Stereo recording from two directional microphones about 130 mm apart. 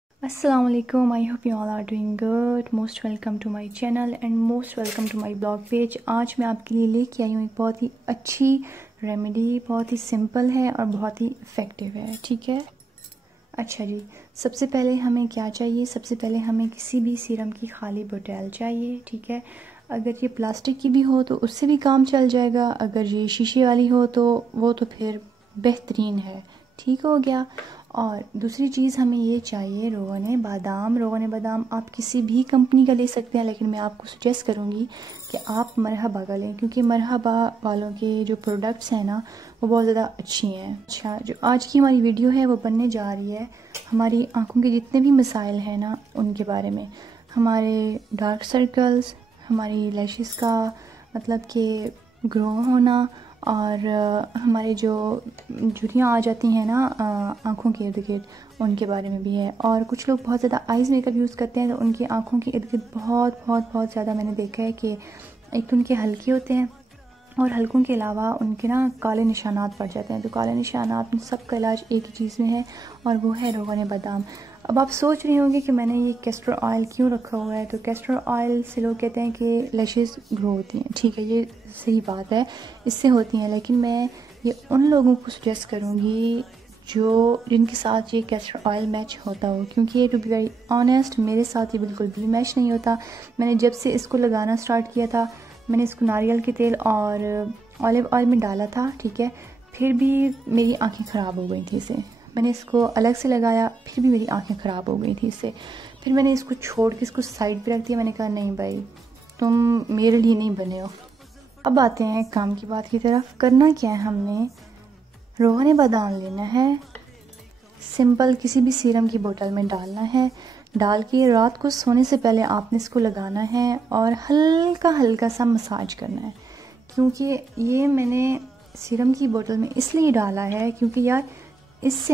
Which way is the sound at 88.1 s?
40° right (ahead or behind).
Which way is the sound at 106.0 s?
25° right (ahead or behind).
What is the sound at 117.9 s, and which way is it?
A woman's voice, 30° right (ahead or behind).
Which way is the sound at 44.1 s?
25° right (ahead or behind).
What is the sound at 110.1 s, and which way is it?
A woman's voice, 30° right (ahead or behind).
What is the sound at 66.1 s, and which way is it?
Speech, 20° right (ahead or behind).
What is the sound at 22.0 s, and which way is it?
A woman's voice, 35° right (ahead or behind).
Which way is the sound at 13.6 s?
20° right (ahead or behind).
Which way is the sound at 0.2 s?
Centre (ahead or behind).